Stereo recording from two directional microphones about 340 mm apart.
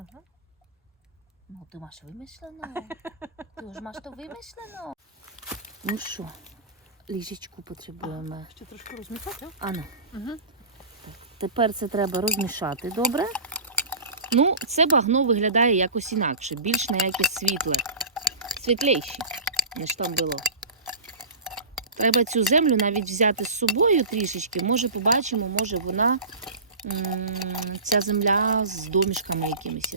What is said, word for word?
Ага. Ну, ти маєш вимислено. Ти ж маєш то вимислено. Ну що, ліжечку потребуємо. Ще трошки розмішати? Ано. Угу. Тепер це треба розмішати добре. Ну, це багно виглядає якось інакше, більш на якесь світле. Світлейші, ніж там було. Треба цю землю навіть взяти з собою трішечки. Може побачимо, може вона, ця земля з домішками якимись.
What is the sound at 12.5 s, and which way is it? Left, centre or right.
Speech, centre.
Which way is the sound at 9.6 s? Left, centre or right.
Centre.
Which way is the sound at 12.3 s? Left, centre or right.
Centre.